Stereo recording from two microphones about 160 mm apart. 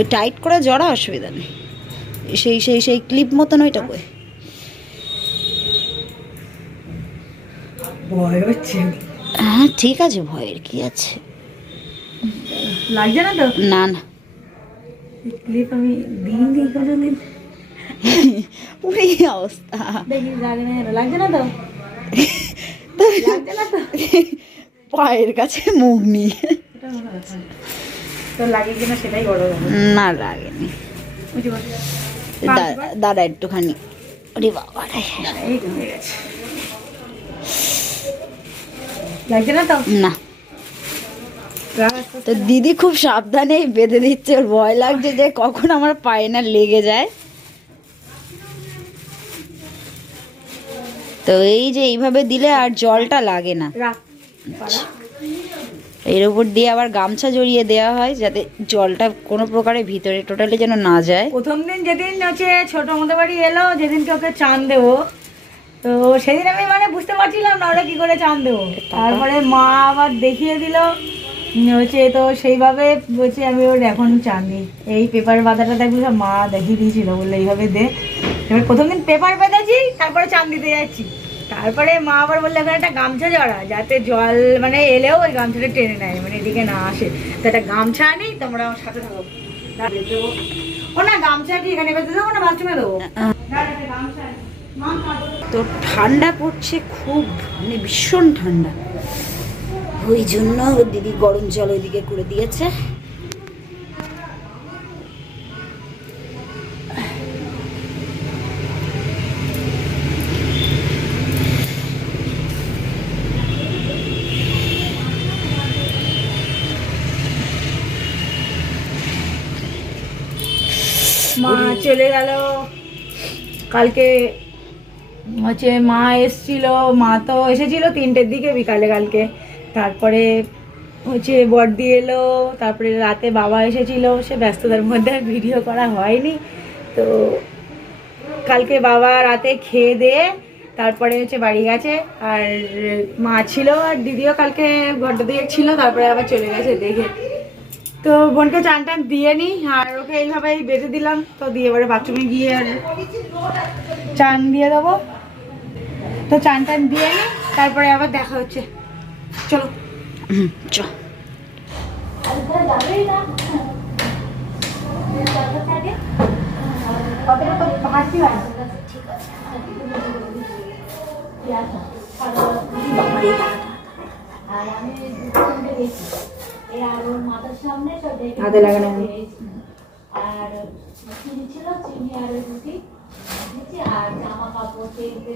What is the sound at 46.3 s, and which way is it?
A woman's voice, 10° left (ahead or behind).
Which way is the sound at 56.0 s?
10° left (ahead or behind).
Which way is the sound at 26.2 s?
10° left (ahead or behind).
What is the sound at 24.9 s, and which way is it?
A woman's voice, 10° right (ahead or behind).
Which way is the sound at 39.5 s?
Centre (ahead or behind).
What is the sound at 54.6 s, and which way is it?
Speech, 25° right (ahead or behind).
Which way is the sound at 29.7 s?
5° left (ahead or behind).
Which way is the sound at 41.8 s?
Centre (ahead or behind).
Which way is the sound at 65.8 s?
5° right (ahead or behind).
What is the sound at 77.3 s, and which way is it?
Speech, 5° right (ahead or behind).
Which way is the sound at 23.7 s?
20° right (ahead or behind).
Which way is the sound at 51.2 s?
5° left (ahead or behind).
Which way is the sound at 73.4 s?
5° left (ahead or behind).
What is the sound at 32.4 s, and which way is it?
A woman's voice, 5° left (ahead or behind).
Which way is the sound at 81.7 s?
Centre (ahead or behind).